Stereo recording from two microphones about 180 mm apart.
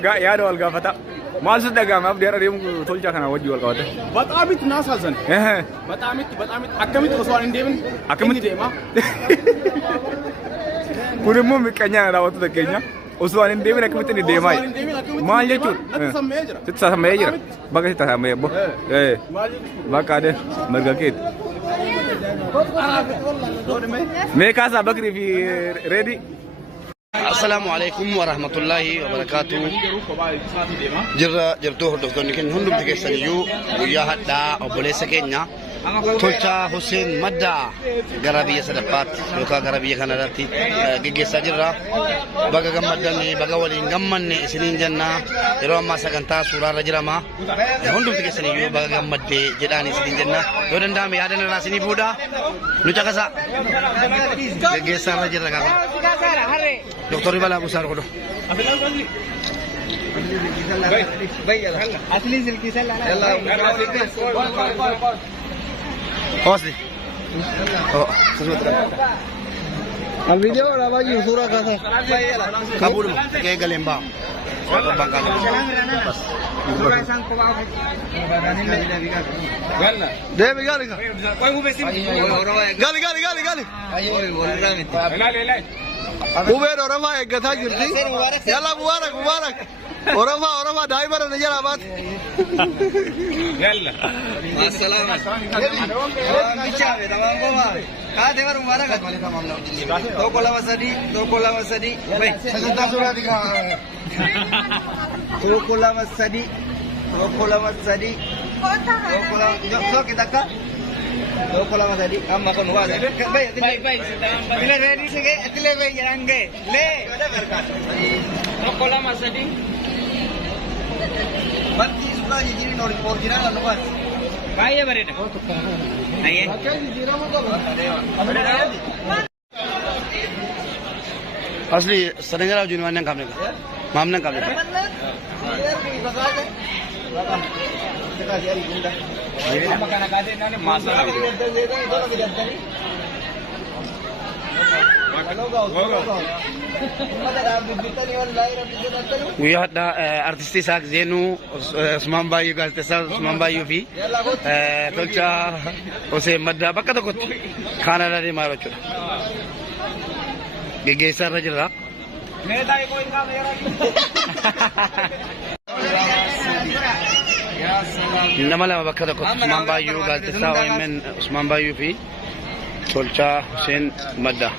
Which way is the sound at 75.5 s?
55° left (ahead or behind).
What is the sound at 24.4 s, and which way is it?
A man's voice, 5° left (ahead or behind).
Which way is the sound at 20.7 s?
5° right (ahead or behind).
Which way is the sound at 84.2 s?
70° left (ahead or behind).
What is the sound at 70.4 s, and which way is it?
A man's voice, 90° left.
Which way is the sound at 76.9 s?
70° left (ahead or behind).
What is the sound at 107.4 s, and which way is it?
Speech, 55° left (ahead or behind).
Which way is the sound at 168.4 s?
10° left (ahead or behind).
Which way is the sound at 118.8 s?
70° left (ahead or behind).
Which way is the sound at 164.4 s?
15° right (ahead or behind).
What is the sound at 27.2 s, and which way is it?
A man's voice, centre (ahead or behind).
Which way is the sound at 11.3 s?
5° left (ahead or behind).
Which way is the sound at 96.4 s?
70° left (ahead or behind).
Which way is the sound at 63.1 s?
90° left.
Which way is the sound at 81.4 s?
90° left.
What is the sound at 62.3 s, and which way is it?
Speech, 55° left (ahead or behind).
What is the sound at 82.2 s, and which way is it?
A man's voice, 65° left (ahead or behind).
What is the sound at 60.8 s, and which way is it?
Speech, 60° left (ahead or behind).